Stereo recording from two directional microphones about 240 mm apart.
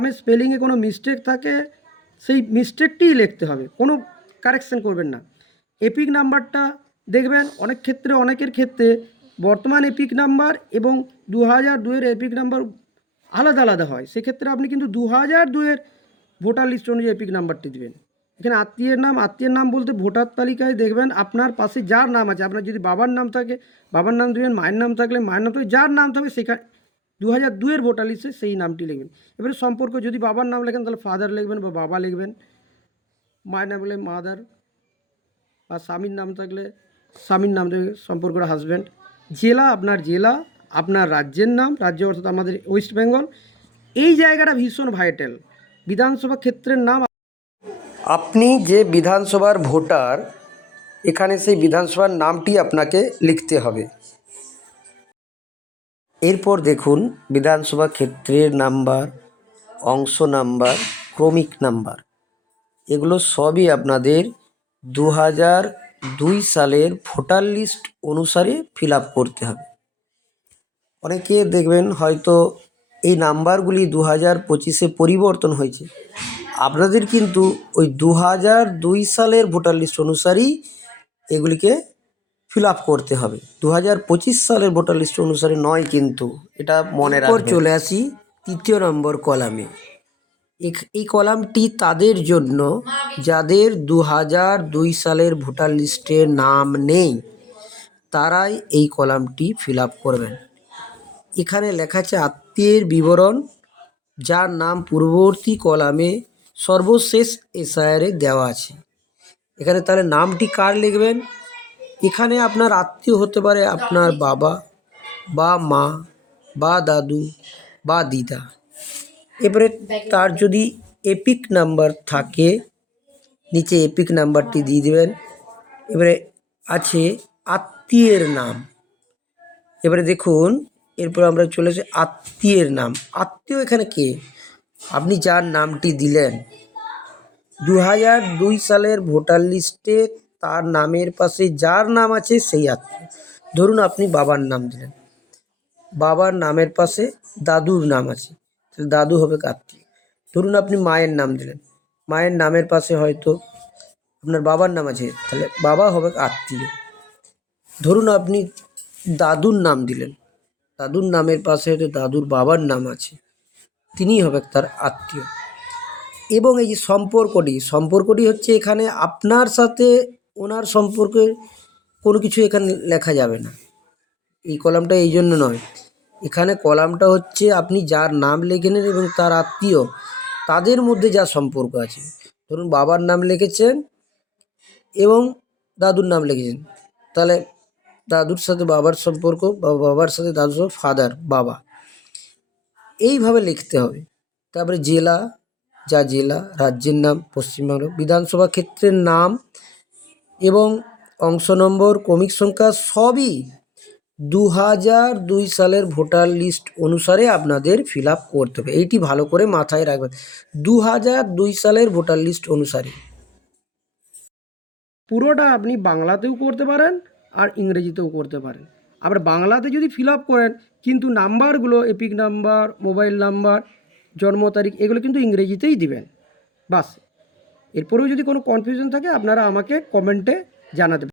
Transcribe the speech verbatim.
में स्पेलिंगे कोनो मिस्टेक थाके सेई मिस्टेकटिई लिखते हबे, कोनो कारेक्शन करबेन ना। एपिक नाम्बारटा देखबेन अनेक क्षेत्रे अनेकेर क्षेत्रे बर्तमान एपिक नाम्बार एबं दो हज़ार दो एर एपिक नाम्बार आलादा आलादा हय। सेई क्षेत्रे आपनि किन्तु दो हज़ार दो एर भोटार लिस्ट अनुयायी एपिक नाम्बारटी दिबेन। एखाने आत्मीयेर नाम आत्मीयेर नाम बोलते भोटार तालिकाय देखबेन आपनार पाशे जार नाम आछे, आपनार यदि बाबार नाम थाके बाबार नाम दिबेन, मायेर नाम थाकले मायेर नाम, जार नाम थाकबे सेखाने दो हज़ार दो एर भोटार लिस्टे सेई नामटी लिखबेन। एबारे सम्पर्क यदि बाबार नाम लेखेन ताहले फादार लिखबेन बा बाबा लिखबेन, मायेर नाम हले मादार, और स्वामीर नाम थाकले स्वामीर नाम देबेन, सम्पर्क हाजबैंड। जेला आपनार जेला, आपनार राज्येर नाम, राज्य अर्थात आमादेर वेस्ट बेंगल। এই জায়গাটা ভীষণ ভাইটাল। বিধানসভা ক্ষেত্রের নাম, আপনি যে বিধানসভার ভোটার এখানে সেই বিধানসভার নামটি আপনাকে লিখতে হবে। এরপর দেখুন বিধানসভা ক্ষেত্রের নাম্বার, অংশ নাম্বার, ক্রমিক নাম্বার, এগুলো সবই আপনাদের দু হাজার দুই সালের ভোটার লিস্ট অনুসারে ফিল আপ করতে হবে। অনেকে দেখবেন হয়তো এই নাম্বারগুলি দু হাজার পঁচিশে পরিবর্তন হয়েছে, আপনাদের কিন্তু ওই দু হাজার দুই সালের ভোটার লিস্ট অনুসারেই এগুলিকে ফিল আপ করতে হবে, দু হাজার পঁচিশ সালের ভোটার লিস্ট অনুসারে নয় কিন্তু, এটা মনে রাখবেন। চলে আসি তৃতীয় নম্বর কলামে। এই কলামটি তাদের জন্য যাদের দু হাজার দুই সালের ভোটার লিস্টে নাম নেই, তারাই এই কলামটি ফিল আপ করবেন। এখানে লেখা আছে আত্মীয়ের বিবরণ, যার নাম পূর্ববর্তী কলামে সর্বশেষ এসআইআরে দেওয়া আছে। এখানে তাহলে নামটি কার লিখবেন? এখানে আপনার আত্মীয় হতে পারে আপনার বাবা বা মা বা দাদু বা দিদা। এবারে তার যদি এপিক নাম্বার থাকে নিচে এপিক নাম্বারটি দিয়ে দেবেন। এবারে আছে আত্মীয়ের নাম। এবারে দেখুন এরপর আমরা চলে আসি আত্মীয়ের নাম। আত্মীয় এখানে কে? আপনি যার নামটি দিলেন দু হাজার দুই সালের ভোটার লিস্টে তার নামের পাশে যার নাম আছে সেই আত্মীয়। ধরুন আপনি বাবার নাম দিলেন, বাবার নামের পাশে দাদুর নাম আছে, তাহলে দাদু হবে আত্মীয়। ধরুন আপনি মায়ের নাম দিলেন, মায়ের নামের পাশে হয়তো আপনার বাবার নাম আছে, তাহলে বাবা হবে আত্মীয়। ধরুন আপনি দাদুর নাম দিলেন, দাদুর নামের পাশে হয়তো দাদুর বাবার নাম আছে, তিনি হবে তার আত্মীয়। এবং এই যে সম্পর্কটি, সম্পর্কটি হচ্ছে এখানে আপনার সাথে ওনার সম্পর্কে কোনো কিছু এখানে লেখা যাবে না। এই কলামটা এই জন্য নয়, এখানে কলামটা হচ্ছে আপনি যার নাম লিখেছেন এবং তার আত্মীয় তাদের মধ্যে যা সম্পর্ক আছে। ধরুন বাবার নাম লিখেছেন এবং দাদুর নাম লিখেছেন, তাহলে দাদুর সাথে বাবার সম্পর্ক বা বাবার সাথে দাদুর সাথে ফাদার বাবা, এইভাবে লিখতে হবে। তারপরে জেলা, যা জেলা, রাজ্যের নাম পশ্চিমবঙ্গ, বিধানসভা ক্ষেত্রের নাম এবং অংশ নম্বর, ক্রমিক সংখ্যা সবই দু হাজার দুই সালের ভোটার লিস্ট অনুসারে আপনাদের ফিল আপ করতে হবে। এইটি ভালো করে মাথায় রাখবেন, দু হাজার দুই সালের ভোটার লিস্ট অনুসারে। পুরোটা আপনি বাংলাতেও করতে পারেন আর ইংরেজিতেও করতে পারেন। আবার বাংলাতে যদি ফিল আপ করেন কিন্তু নাম্বারগুলো এপিক নাম্বার, মোবাইল নাম্বার, জন্ম তারিখ এগুলো কিন্তু ইংরেজিতেই দিবেন। বাস, এরপরেও যদি কোনো কনফিউশন থাকে আপনারা আমাকে কমেন্টে জানাতে পারেন।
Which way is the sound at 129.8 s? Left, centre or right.
Centre.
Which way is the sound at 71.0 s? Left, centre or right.
Centre.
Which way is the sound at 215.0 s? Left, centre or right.
Left.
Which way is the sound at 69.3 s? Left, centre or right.
Centre.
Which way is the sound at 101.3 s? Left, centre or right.
Centre.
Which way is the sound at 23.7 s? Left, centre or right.
Left.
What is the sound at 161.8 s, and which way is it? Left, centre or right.
Speech, centre.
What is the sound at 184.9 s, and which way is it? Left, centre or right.
Speech, centre.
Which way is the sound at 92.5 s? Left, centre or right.
Centre.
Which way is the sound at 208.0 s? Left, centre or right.
Centre.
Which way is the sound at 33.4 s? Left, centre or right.
Left.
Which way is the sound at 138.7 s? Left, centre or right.
Centre.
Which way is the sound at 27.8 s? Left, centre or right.
Left.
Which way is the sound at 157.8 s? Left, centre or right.
Centre.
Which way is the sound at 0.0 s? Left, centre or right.
Left.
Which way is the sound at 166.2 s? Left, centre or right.
Centre.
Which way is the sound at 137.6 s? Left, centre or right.
Centre.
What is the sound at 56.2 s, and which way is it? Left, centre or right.
Speech, centre.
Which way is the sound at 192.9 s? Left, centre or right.
Centre.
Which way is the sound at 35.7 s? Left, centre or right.
Left.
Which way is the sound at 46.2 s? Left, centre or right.
Left.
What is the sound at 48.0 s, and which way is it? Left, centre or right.
A man's voice, centre.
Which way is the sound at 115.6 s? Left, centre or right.
Centre.